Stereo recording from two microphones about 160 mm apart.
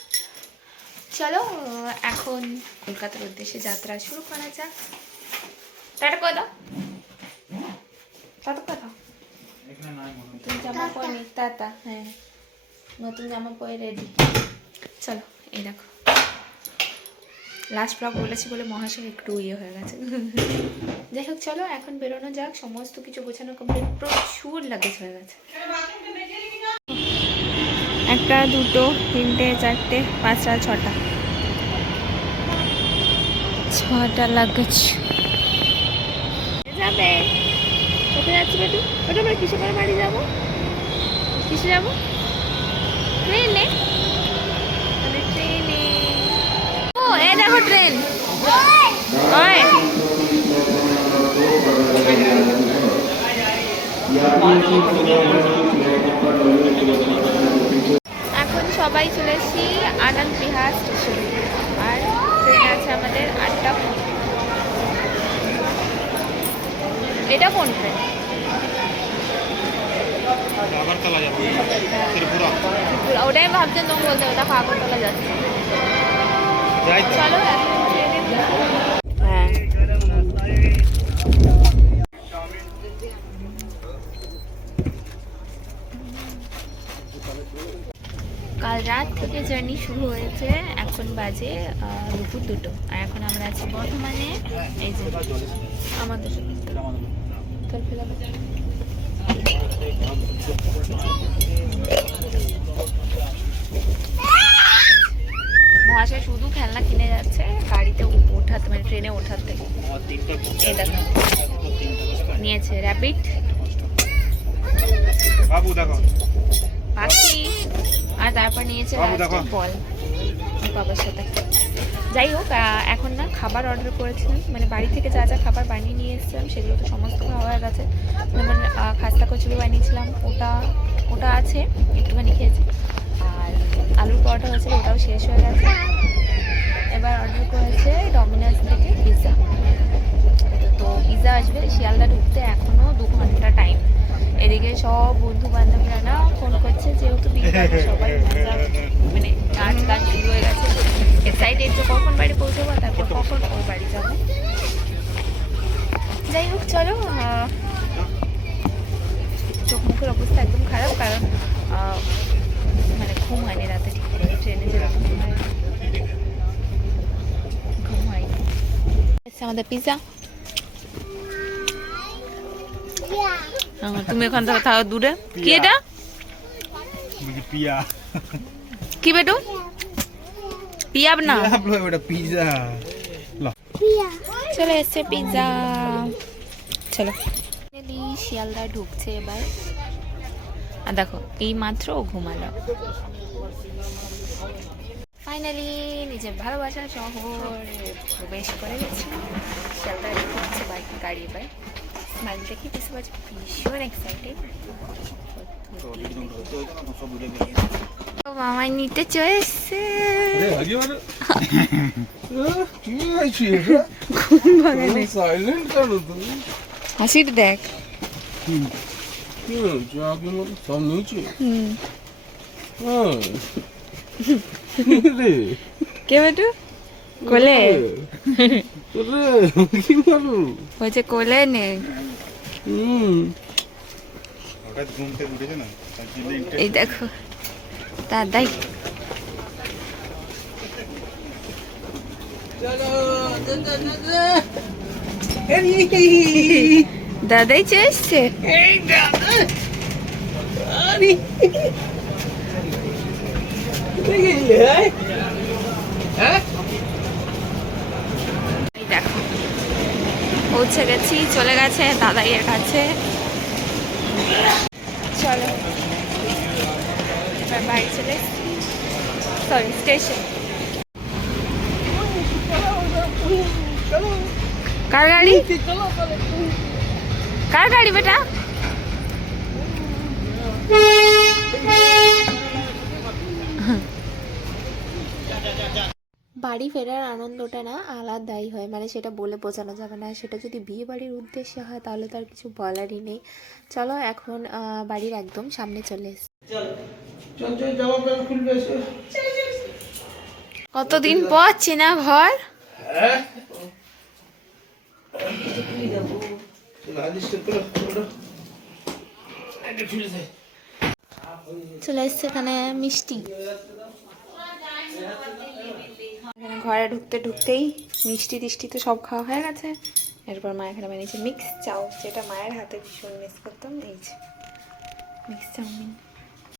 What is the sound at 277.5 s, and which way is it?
Speech, 10° left (ahead or behind).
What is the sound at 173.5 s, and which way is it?
Speech, centre (ahead or behind).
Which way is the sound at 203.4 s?
10° left (ahead or behind).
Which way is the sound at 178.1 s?
65° left (ahead or behind).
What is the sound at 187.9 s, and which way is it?
Speech, 15° right (ahead or behind).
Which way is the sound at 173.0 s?
Centre (ahead or behind).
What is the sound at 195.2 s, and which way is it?
Speech, 5° left (ahead or behind).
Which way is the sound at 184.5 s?
Centre (ahead or behind).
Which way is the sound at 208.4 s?
10° left (ahead or behind).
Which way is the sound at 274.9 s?
15° left (ahead or behind).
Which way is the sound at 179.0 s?
5° left (ahead or behind).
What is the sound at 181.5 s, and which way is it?
Speech, 45° left (ahead or behind).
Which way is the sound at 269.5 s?
10° left (ahead or behind).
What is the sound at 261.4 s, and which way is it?
A woman's voice, centre (ahead or behind).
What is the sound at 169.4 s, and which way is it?
Speech, 5° left (ahead or behind).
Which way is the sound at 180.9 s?
Centre (ahead or behind).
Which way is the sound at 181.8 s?
35° left (ahead or behind).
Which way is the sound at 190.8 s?
5° right (ahead or behind).